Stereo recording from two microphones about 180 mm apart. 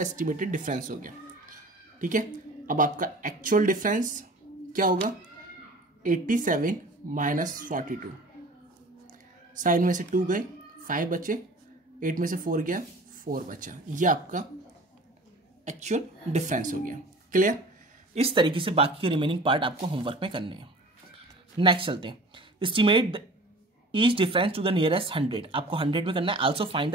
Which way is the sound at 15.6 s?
40° right (ahead or behind).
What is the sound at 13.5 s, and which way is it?
Speech, 50° right (ahead or behind).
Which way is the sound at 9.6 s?
45° right (ahead or behind).